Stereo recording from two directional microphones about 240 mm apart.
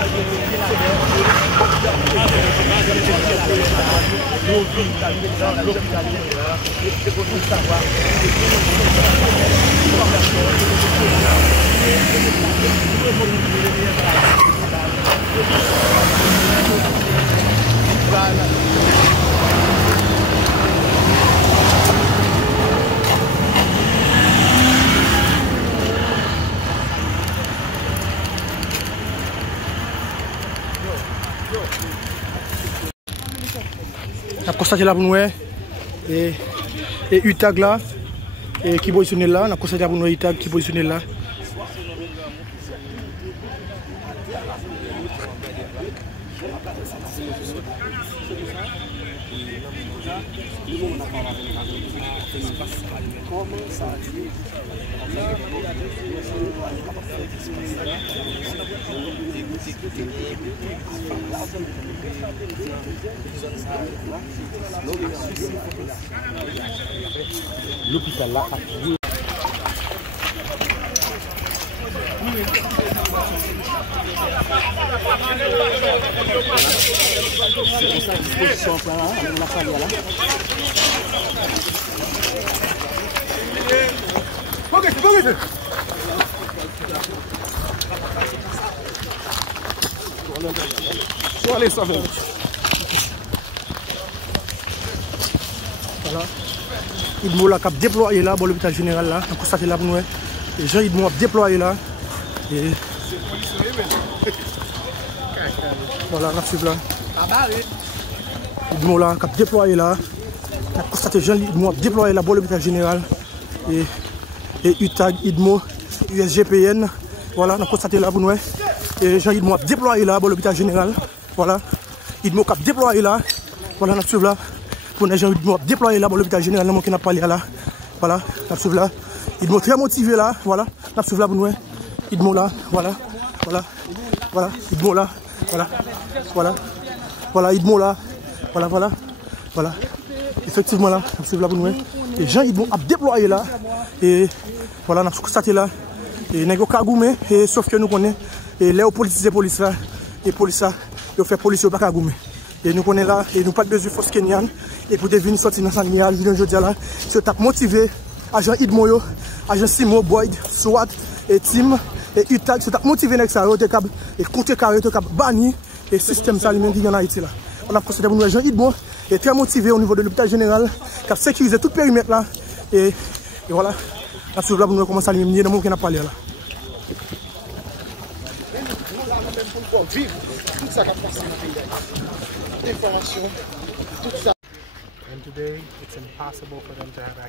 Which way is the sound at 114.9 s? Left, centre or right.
Centre.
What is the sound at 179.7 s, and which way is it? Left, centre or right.
Speech, right.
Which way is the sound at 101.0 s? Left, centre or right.
Centre.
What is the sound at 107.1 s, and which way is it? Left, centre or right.
Speech, right.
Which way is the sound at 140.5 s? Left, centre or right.
Right.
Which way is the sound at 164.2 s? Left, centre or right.
Centre.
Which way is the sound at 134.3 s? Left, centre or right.
Centre.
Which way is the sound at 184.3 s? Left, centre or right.
Right.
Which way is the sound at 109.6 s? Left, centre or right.
Left.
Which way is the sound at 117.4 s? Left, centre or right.
Centre.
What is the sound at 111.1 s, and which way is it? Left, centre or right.
Speech, centre.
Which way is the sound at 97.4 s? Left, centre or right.
Centre.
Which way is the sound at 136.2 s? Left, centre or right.
Right.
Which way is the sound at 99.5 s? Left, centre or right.
Centre.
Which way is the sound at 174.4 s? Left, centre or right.
Centre.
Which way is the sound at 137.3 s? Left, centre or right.
Centre.